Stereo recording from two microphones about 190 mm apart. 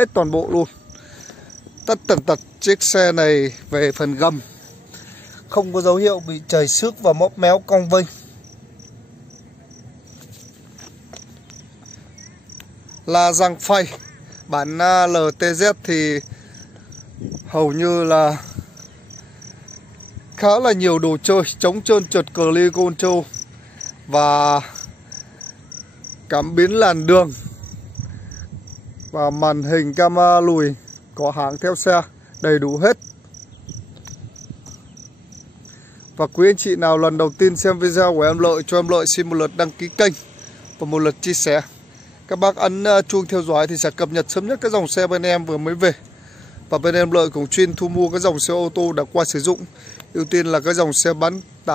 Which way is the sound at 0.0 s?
10° left (ahead or behind).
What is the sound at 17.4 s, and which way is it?
Speech, 10° right (ahead or behind).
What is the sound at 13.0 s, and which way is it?
Speech, centre (ahead or behind).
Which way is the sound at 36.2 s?
10° left (ahead or behind).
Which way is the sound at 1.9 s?
Centre (ahead or behind).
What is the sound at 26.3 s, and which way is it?
Speech, 5° left (ahead or behind).